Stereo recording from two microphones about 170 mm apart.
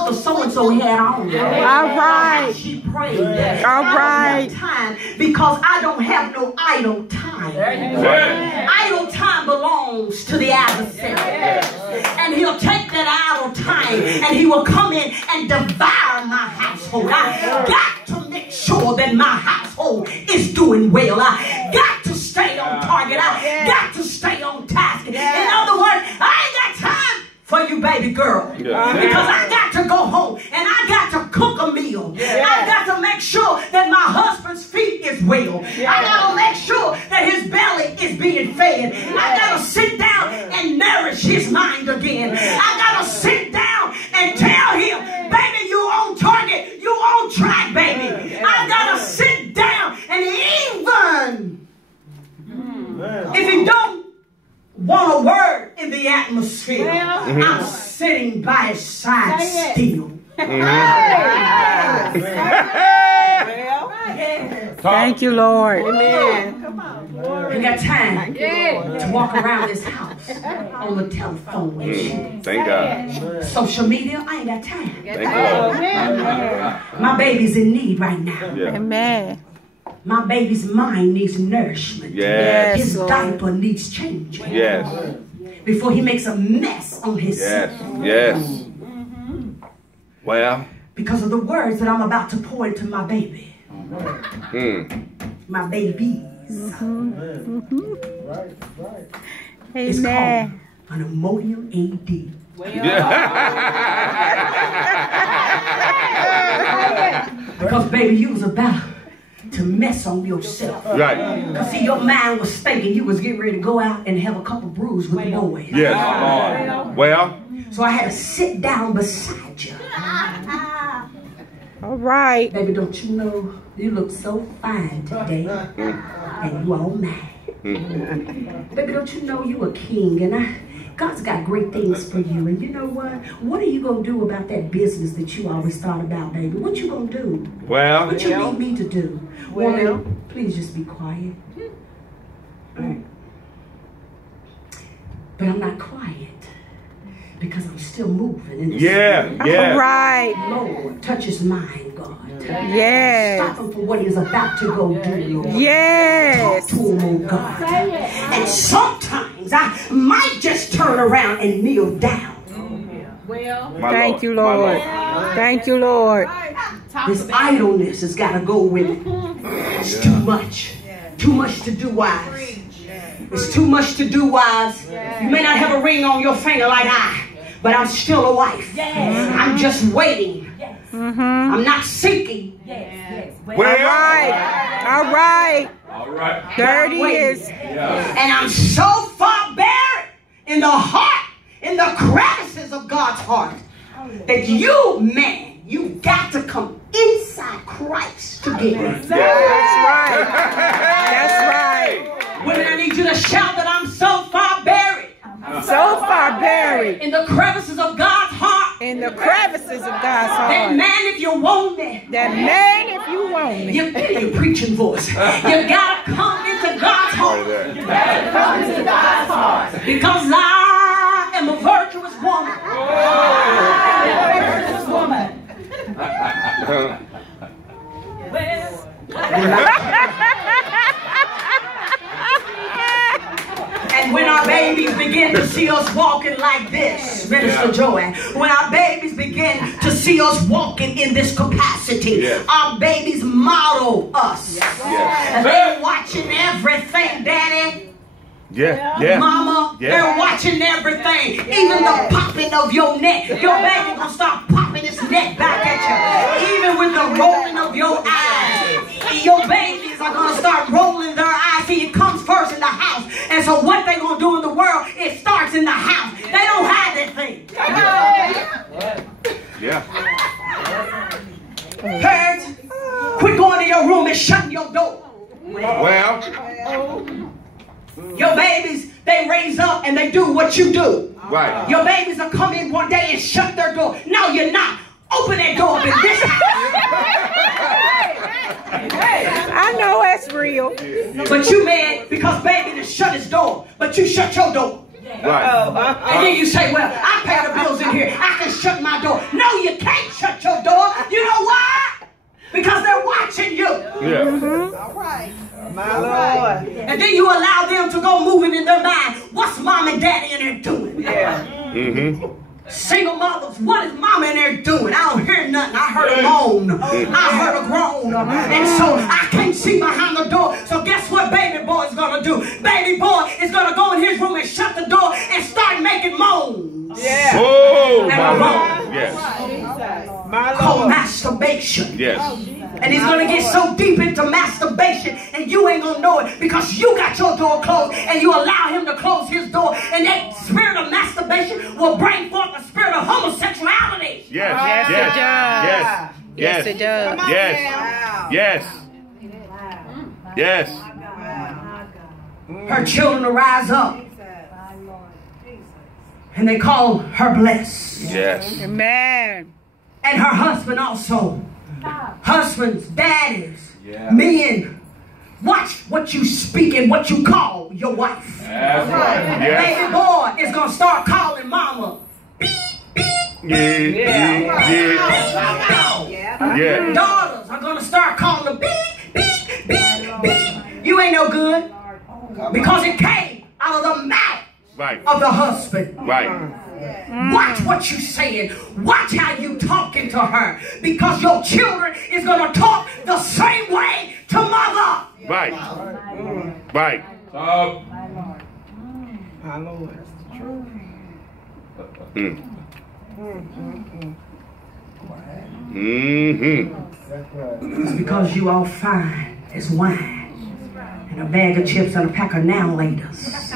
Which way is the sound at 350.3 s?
10° left (ahead or behind).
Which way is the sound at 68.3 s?
5° right (ahead or behind).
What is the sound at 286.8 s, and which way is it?
Snicker, 45° left (ahead or behind).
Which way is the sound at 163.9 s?
15° left (ahead or behind).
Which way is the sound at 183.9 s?
20° left (ahead or behind).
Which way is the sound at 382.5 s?
15° left (ahead or behind).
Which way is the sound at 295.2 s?
10° right (ahead or behind).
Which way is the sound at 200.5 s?
15° right (ahead or behind).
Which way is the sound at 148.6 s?
10° left (ahead or behind).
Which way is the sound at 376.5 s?
10° left (ahead or behind).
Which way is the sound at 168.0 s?
5° left (ahead or behind).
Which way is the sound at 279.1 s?
5° left (ahead or behind).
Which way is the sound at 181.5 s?
10° left (ahead or behind).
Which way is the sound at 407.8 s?
10° left (ahead or behind).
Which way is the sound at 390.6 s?
10° left (ahead or behind).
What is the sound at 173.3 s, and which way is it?
A man's voice, 10° left (ahead or behind).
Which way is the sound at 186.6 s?
20° left (ahead or behind).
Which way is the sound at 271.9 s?
5° left (ahead or behind).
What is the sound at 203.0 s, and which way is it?
A woman's voice, 5° left (ahead or behind).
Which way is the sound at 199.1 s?
10° right (ahead or behind).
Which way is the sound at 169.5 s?
10° right (ahead or behind).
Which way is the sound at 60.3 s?
15° left (ahead or behind).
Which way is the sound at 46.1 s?
15° left (ahead or behind).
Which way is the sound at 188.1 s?
5° left (ahead or behind).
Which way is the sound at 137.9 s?
15° left (ahead or behind).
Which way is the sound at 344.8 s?
10° left (ahead or behind).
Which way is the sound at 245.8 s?
10° left (ahead or behind).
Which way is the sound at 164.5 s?
Centre (ahead or behind).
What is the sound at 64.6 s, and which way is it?
A man's voice, 15° left (ahead or behind).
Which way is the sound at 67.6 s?
10° left (ahead or behind).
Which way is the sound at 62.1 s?
10° left (ahead or behind).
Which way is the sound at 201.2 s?
10° left (ahead or behind).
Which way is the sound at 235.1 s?
5° left (ahead or behind).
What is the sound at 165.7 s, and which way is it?
A man's voice, 15° left (ahead or behind).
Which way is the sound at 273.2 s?
5° left (ahead or behind).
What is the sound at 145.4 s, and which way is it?
A woman's voice, 15° left (ahead or behind).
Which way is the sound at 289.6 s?
15° left (ahead or behind).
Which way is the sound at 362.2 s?
15° left (ahead or behind).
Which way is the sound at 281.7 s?
10° left (ahead or behind).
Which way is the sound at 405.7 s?
10° left (ahead or behind).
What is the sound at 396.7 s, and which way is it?
A man's voice, 10° left (ahead or behind).